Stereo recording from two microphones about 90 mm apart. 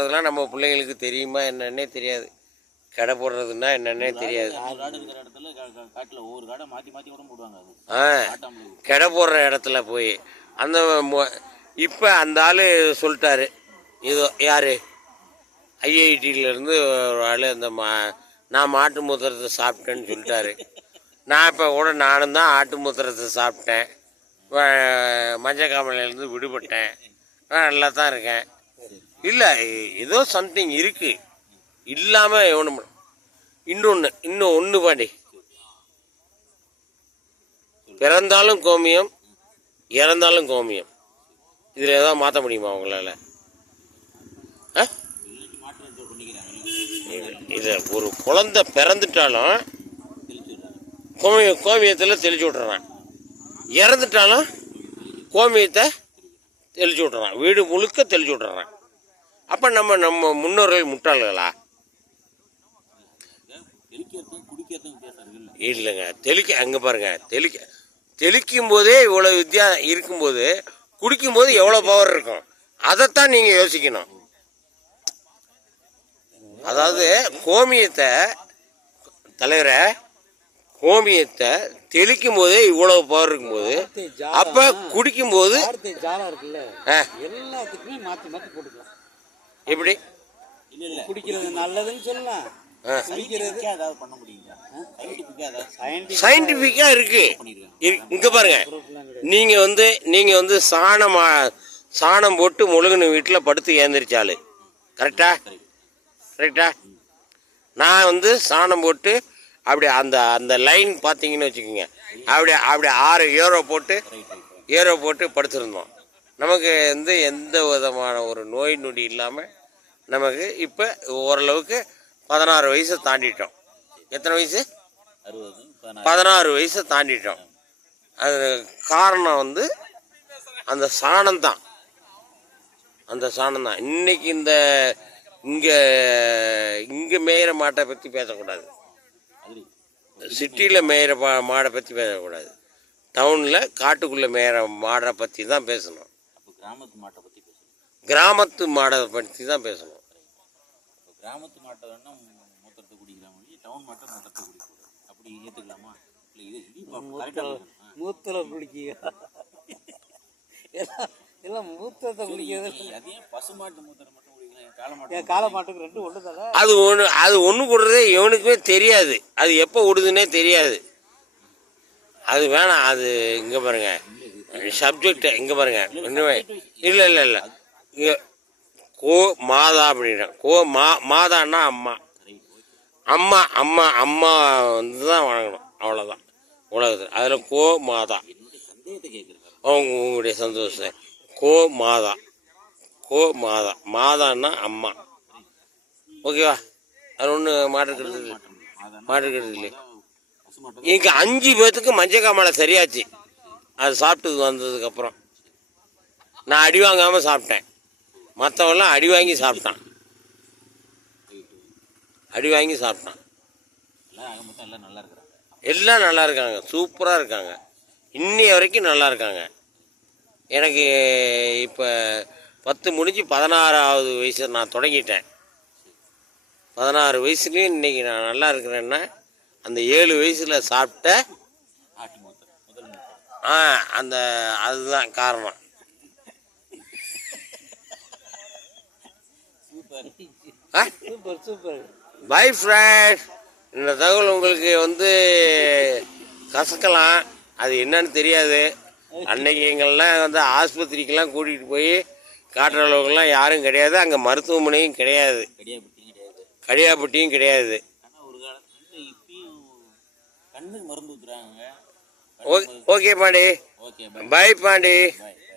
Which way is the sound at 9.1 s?
50° right (ahead or behind).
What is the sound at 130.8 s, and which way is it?
A man's voice, 25° right (ahead or behind).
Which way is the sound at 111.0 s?
55° right (ahead or behind).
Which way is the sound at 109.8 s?
30° right (ahead or behind).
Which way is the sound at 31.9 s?
65° right (ahead or behind).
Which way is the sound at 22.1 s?
20° right (ahead or behind).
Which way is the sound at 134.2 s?
45° right (ahead or behind).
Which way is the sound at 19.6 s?
45° right (ahead or behind).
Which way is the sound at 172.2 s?
80° right.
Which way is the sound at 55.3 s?
90° right.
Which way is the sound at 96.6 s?
75° right (ahead or behind).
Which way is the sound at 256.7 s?
55° right (ahead or behind).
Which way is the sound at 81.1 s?
50° right (ahead or behind).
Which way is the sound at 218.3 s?
40° right (ahead or behind).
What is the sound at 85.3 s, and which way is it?
Speech, 70° right (ahead or behind).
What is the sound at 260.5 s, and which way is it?
A man's voice, 20° right (ahead or behind).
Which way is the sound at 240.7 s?
40° right (ahead or behind).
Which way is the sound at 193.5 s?
90° right.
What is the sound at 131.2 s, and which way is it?
A man's voice, 55° right (ahead or behind).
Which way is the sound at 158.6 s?
30° right (ahead or behind).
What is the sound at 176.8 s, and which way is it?
A man's voice, 70° right (ahead or behind).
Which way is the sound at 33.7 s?
60° right (ahead or behind).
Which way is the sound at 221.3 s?
90° right.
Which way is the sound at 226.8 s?
65° right (ahead or behind).